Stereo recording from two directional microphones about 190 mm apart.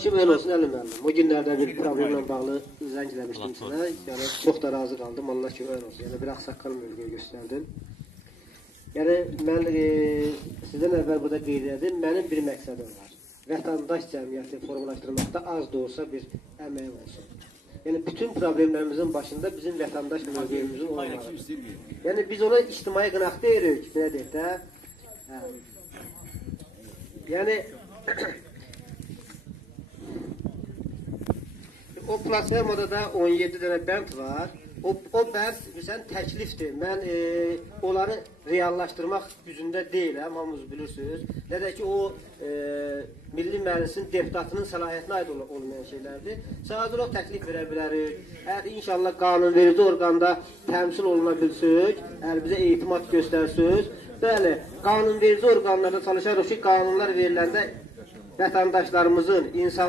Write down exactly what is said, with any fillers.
Hayırlı olsun Əli müəllim. O günlərdə bir problemlə bağlı zəngləmişdim sizə. Yəni çox da razı qaldım. Allah ki, hayırlı olsun. Yəni bir ağsaqqal mövqeyi göstərdin. Yəni mən e, sizdən əvvəl burada qeyd edim. Mənim bir məqsədim var. Vətəndaş cəmiyyəti formalaşdırmaqda az da olsa bir əməyim olsun. Yəni bütün problemlərimizin başında bizim vətəndaş mövqeyimizin olmalıdır. Yəni biz ona ictimai qınaq deyirik, belə deyək də. Hə. Yəni o platformada da on yeddi dənə bənd var. O, o bənd sən təklifdir. Mən e, onları reallaşdırmaq gücündə deyiləm, hamınız bilirsiniz. Nə də ki, o e, Milli Məclisin deputatının səlahiyyətinə aid olmayan şeylərdir. Sadəcə olaraq təklif verə bilərik. Əgər inşallah qanunverici orqanda təmsil oluna bilsək, əgər bizə etimad göstərsiniz, bəli, qanunverici orqanlarda çalışarıq ki, qanunlar veriləndə vətəndaşlarımızın, insan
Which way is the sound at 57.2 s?
15° left (ahead or behind).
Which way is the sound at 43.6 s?
10° left (ahead or behind).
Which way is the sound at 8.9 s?
10° left (ahead or behind).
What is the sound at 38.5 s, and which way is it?
A man's voice, 10° left (ahead or behind).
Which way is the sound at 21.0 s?
30° left (ahead or behind).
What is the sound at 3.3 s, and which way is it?
Speech, 30° left (ahead or behind).